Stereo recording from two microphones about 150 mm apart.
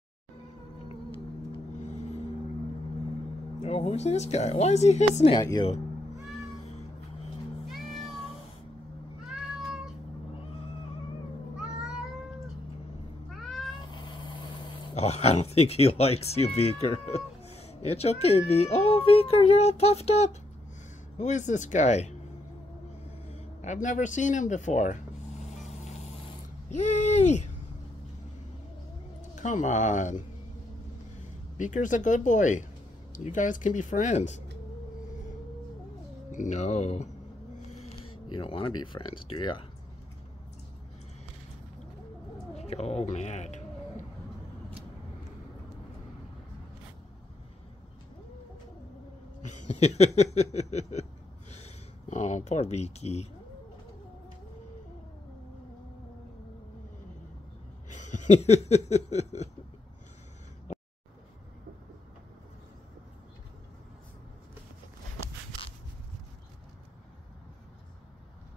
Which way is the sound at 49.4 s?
50° left (ahead or behind).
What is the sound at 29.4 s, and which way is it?
Speech, 55° left (ahead or behind).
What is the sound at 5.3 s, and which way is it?
Speech, 25° left (ahead or behind).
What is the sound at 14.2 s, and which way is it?
Vehicle, 30° left (ahead or behind).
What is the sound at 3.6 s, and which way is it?
Speech, 45° left (ahead or behind).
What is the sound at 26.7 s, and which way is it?
Speech, 50° left (ahead or behind).